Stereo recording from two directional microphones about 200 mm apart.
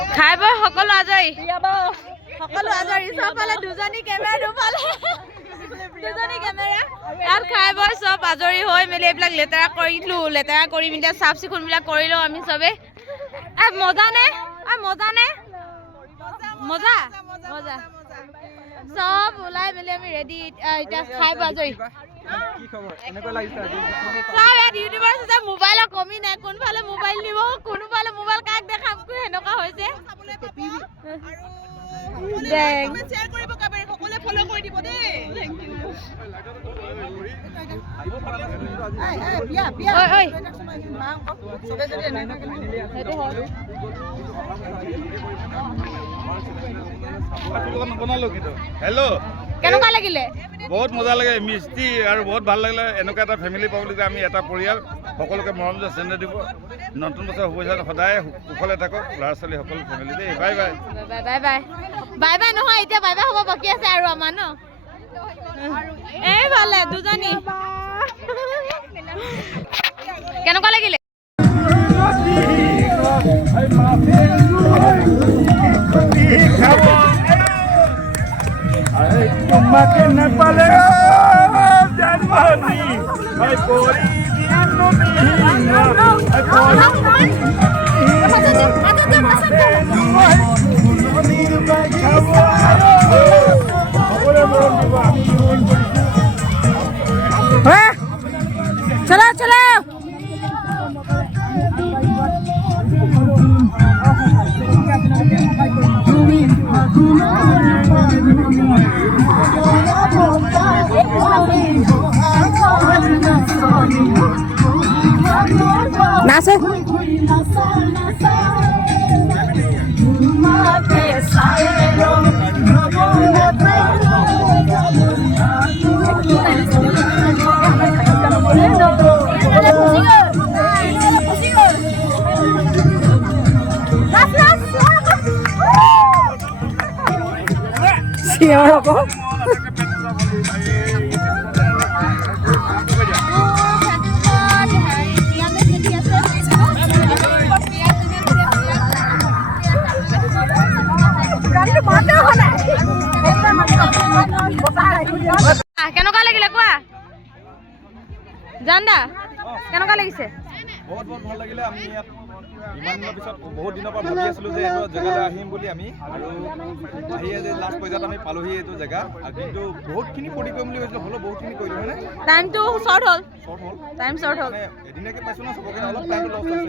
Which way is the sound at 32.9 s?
75° right (ahead or behind).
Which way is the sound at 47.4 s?
35° right (ahead or behind).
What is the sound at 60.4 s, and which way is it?
Speech, 30° right (ahead or behind).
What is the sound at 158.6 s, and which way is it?
A woman's voice, 25° right (ahead or behind).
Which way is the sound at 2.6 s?
Centre (ahead or behind).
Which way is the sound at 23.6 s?
40° right (ahead or behind).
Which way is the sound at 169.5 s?
15° right (ahead or behind).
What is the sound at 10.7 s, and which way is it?
A woman's voice, 30° right (ahead or behind).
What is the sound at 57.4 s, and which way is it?
A man's voice, 30° right (ahead or behind).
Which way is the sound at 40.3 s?
55° right (ahead or behind).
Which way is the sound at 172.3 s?
15° right (ahead or behind).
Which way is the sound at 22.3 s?
65° right (ahead or behind).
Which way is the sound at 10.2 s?
20° right (ahead or behind).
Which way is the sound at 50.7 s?
25° right (ahead or behind).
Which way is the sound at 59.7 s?
50° right (ahead or behind).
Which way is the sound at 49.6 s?
10° right (ahead or behind).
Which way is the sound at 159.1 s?
15° left (ahead or behind).